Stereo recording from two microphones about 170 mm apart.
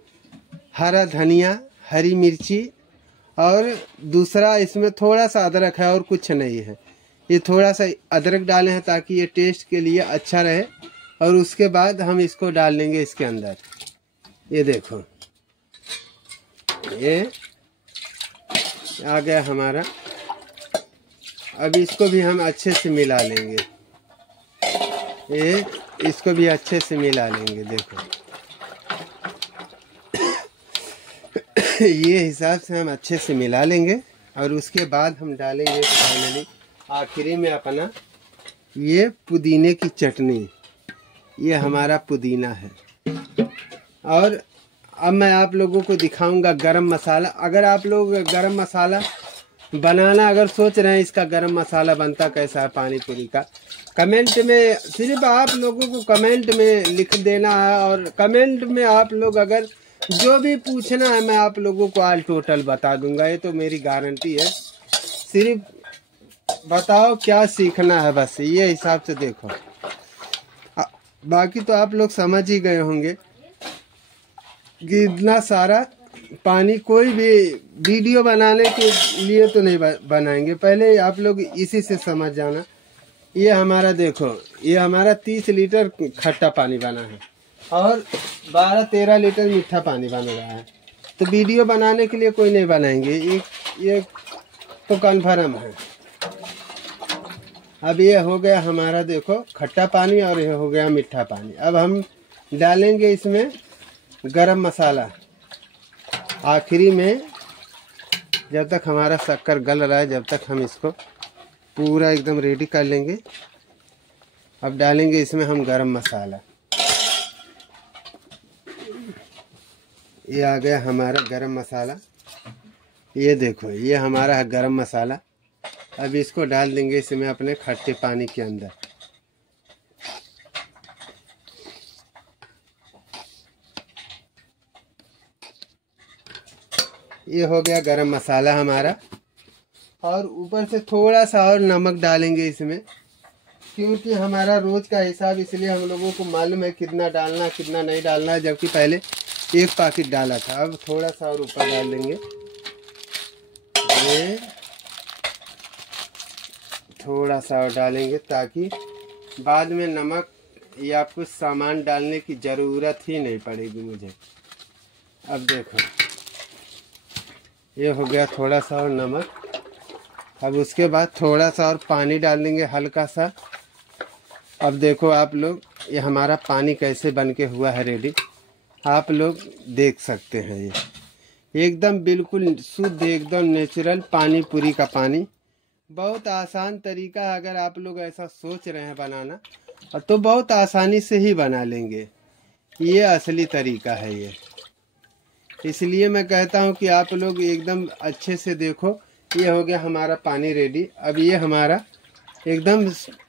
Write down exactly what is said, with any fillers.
हरा धनिया, हरी मिर्ची और दूसरा इसमें थोड़ा सा अदरक है और कुछ नहीं है। ये थोड़ा सा अदरक डाले हैं ताकि ये टेस्ट के लिए अच्छा रहे। और उसके बाद हम इसको डाल लेंगे इसके अंदर। ये देखो, ये आ गया हमारा। अब इसको भी हम अच्छे से मिला लेंगे। ये इसको भी अच्छे से मिला लेंगे। देखो ये हिसाब से हम अच्छे से मिला लेंगे। और उसके बाद हम डालेंगे फाइनली आखिरी में अपना ये पुदीने की चटनी। ये हमारा पुदीना है। और अब मैं आप लोगों को दिखाऊंगा गरम मसाला। अगर आप लोग गरम मसाला बनाना अगर सोच रहे हैं इसका गरम मसाला बनता कैसा है पानी पूरी का, कमेंट में सिर्फ आप लोगों को कमेंट में लिख देना है। और कमेंट में आप लोग अगर जो भी पूछना है मैं आप लोगों को ऑल टोटल बता दूंगा। ये तो मेरी गारंटी है। सिर्फ बताओ क्या सीखना है, बस ये हिसाब से देखो। बाकी तो आप लोग समझ ही गए होंगे कि इतना सारा पानी कोई भी वीडियो बनाने के लिए तो नहीं बनाएंगे। पहले आप लोग इसी से समझ जाना। ये हमारा देखो, ये हमारा तीस लीटर खट्टा पानी बना है और बारह तेरह लीटर मीठा पानी बन रहा है। तो वीडियो बनाने के लिए कोई नहीं बनाएंगे, ये ये तो कन्फर्म है। अब ये हो गया हमारा देखो खट्टा पानी और ये हो गया मीठा पानी। अब हम डालेंगे इसमें गरम मसाला आखिरी में। जब तक हमारा शक्कर गल रहा है जब तक हम इसको पूरा एकदम रेडी कर लेंगे। अब डालेंगे इसमें हम गरम मसाला। ये आ गया हमारा गरम मसाला। ये देखो ये हमारा है गरम मसाला। अब इसको डाल देंगे इसमें अपने खट्टे पानी के अंदर। ये हो गया गरम मसाला हमारा। और ऊपर से थोड़ा सा और नमक डालेंगे इसमें, क्योंकि हमारा रोज का हिसाब इसलिए हम लोगों को मालूम है कितना डालना कितना नहीं डालना है। जबकि पहले एक पैकेट डाला था, अब थोड़ा सा और ऊपर डाल देंगे। ये थोड़ा सा और डालेंगे ताकि बाद में नमक या कुछ सामान डालने की ज़रूरत ही नहीं पड़ेगी मुझे। अब देखो ये हो गया थोड़ा सा और नमक। अब उसके बाद थोड़ा सा और पानी डाल देंगे हल्का सा। अब देखो आप लोग ये हमारा पानी कैसे बन के हुआ है रेडी, आप लोग देख सकते हैं। ये एकदम बिल्कुल शुद्ध एकदम नेचुरल पानी पूरी का पानी। बहुत आसान तरीका है। अगर आप लोग ऐसा सोच रहे हैं बनाना तो बहुत आसानी से ही बना लेंगे। ये असली तरीका है ये। इसलिए मैं कहता हूँ कि आप लोग एकदम अच्छे से देखो। ये हो गया हमारा पानी रेडी। अब ये हमारा एकदम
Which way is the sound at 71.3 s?
55° right (ahead or behind).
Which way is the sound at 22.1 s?
50° right (ahead or behind).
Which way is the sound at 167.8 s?
45° right (ahead or behind).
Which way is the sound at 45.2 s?
55° right (ahead or behind).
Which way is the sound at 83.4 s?
45° right (ahead or behind).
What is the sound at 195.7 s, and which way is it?
Speech, 45° right (ahead or behind).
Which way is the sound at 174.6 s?
35° right (ahead or behind).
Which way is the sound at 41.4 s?
45° right (ahead or behind).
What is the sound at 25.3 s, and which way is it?
Speech, 45° right (ahead or behind).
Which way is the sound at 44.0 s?
60° right (ahead or behind).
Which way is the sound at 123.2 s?
45° right (ahead or behind).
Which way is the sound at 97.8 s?
50° right (ahead or behind).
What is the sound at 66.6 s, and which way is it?
Speech, 50° right (ahead or behind).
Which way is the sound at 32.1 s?
50° right (ahead or behind).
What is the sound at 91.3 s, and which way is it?
A man's voice, 50° right (ahead or behind).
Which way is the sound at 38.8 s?
75° right (ahead or behind).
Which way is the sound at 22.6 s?
50° right (ahead or behind).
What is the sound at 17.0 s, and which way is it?
Speech, 40° right (ahead or behind).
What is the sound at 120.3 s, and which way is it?
Speech, 75° right (ahead or behind).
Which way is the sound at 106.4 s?
45° right (ahead or behind).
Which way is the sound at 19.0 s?
50° right (ahead or behind).